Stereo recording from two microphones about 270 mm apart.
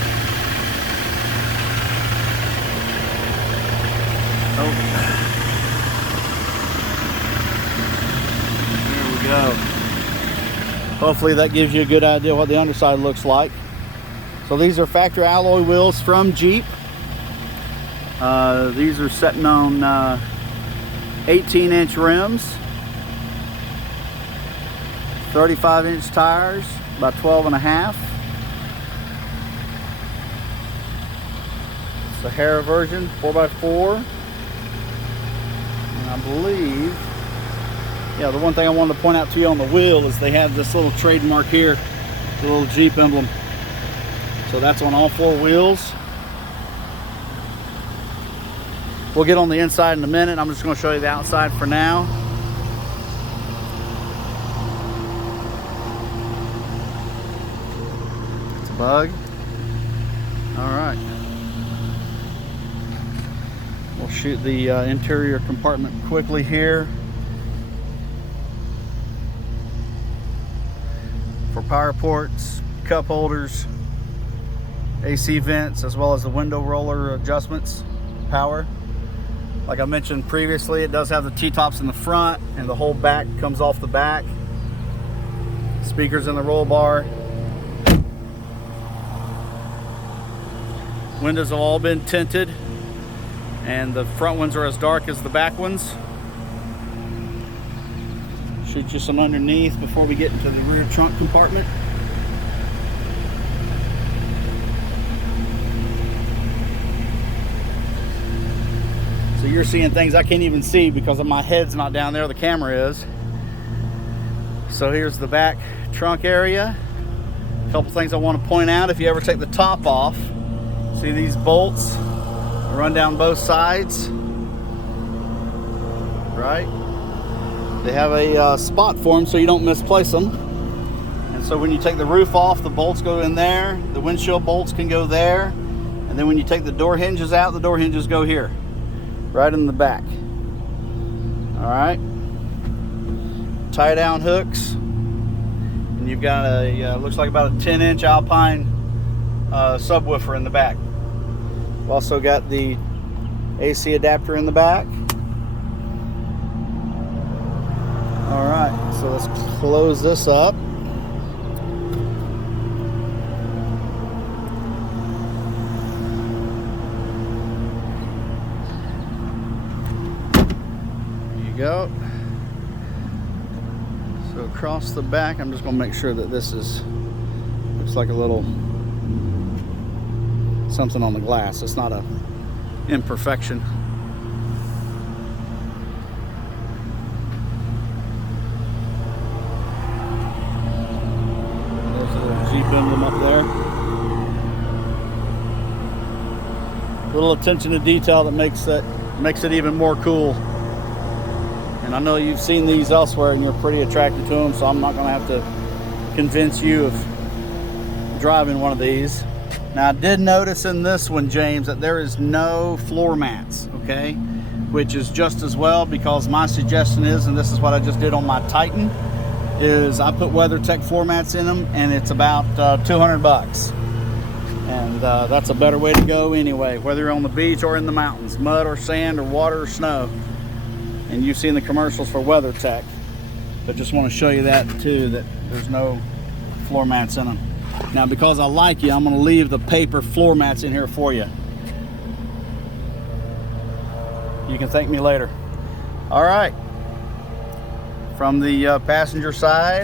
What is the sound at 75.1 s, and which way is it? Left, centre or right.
Speech, centre.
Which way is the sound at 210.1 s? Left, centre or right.
Centre.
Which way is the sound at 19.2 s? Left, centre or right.
Centre.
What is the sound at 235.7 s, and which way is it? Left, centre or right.
Speech, centre.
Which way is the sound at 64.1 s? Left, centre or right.
Centre.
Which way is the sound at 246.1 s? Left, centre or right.
Centre.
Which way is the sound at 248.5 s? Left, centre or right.
Centre.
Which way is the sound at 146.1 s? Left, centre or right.
Centre.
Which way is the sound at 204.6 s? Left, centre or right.
Centre.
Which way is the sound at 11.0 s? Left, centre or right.
Centre.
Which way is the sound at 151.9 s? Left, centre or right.
Centre.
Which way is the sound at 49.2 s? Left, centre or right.
Centre.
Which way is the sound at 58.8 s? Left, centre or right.
Centre.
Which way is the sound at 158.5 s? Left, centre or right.
Centre.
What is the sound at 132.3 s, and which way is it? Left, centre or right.
Speech, centre.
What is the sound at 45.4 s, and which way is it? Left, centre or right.
Speech, right.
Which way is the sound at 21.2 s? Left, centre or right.
Centre.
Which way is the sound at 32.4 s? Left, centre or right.
Centre.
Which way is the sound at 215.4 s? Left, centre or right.
Centre.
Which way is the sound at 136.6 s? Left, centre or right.
Centre.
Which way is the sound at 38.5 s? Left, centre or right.
Centre.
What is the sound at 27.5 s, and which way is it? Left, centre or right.
Speech, centre.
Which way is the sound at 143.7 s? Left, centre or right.
Centre.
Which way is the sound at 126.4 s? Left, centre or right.
Centre.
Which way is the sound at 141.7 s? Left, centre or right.
Centre.